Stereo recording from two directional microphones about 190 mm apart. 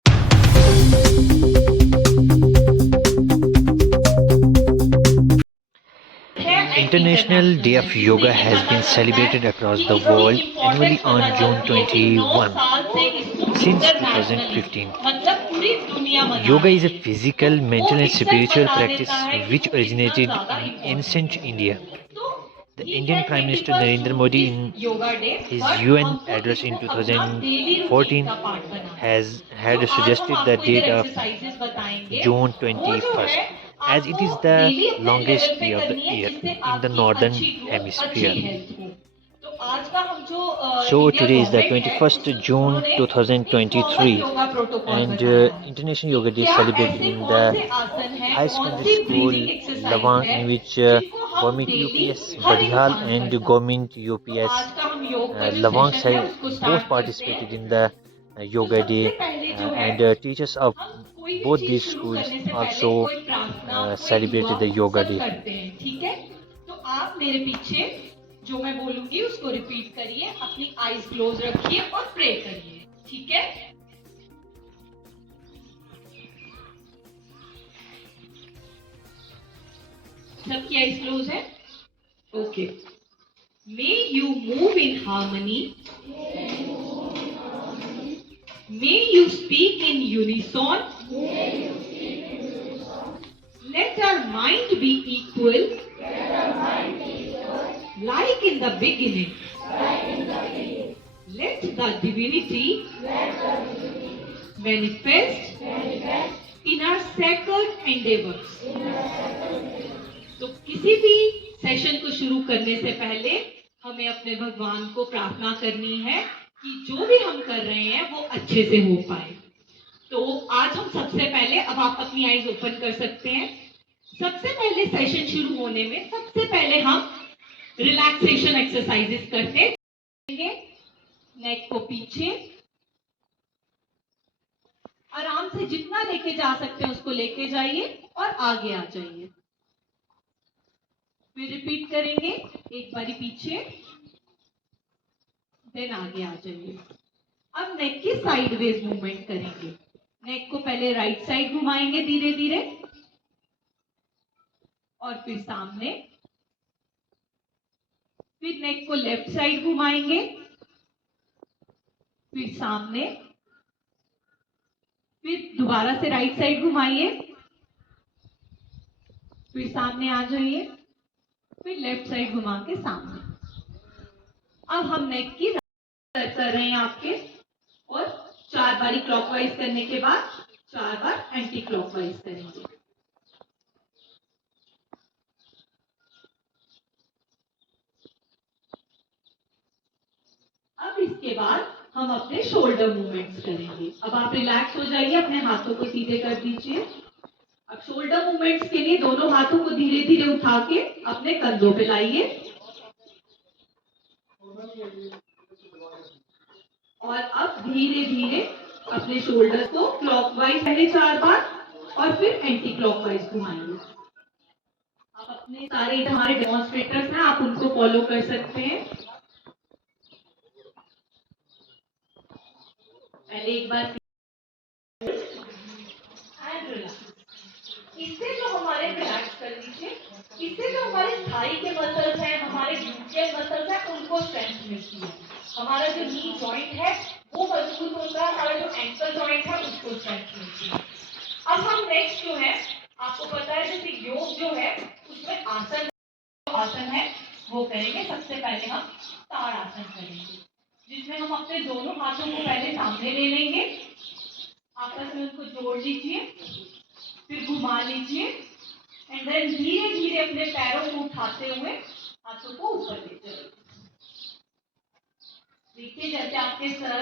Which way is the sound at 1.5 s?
Centre (ahead or behind).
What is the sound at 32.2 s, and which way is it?
A woman's voice, 65° right (ahead or behind).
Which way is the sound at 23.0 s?
65° right (ahead or behind).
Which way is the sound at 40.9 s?
45° right (ahead or behind).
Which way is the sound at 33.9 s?
60° right (ahead or behind).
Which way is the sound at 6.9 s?
65° right (ahead or behind).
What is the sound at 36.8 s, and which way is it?
A woman's voice, 65° right (ahead or behind).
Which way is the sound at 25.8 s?
65° right (ahead or behind).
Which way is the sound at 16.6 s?
60° right (ahead or behind).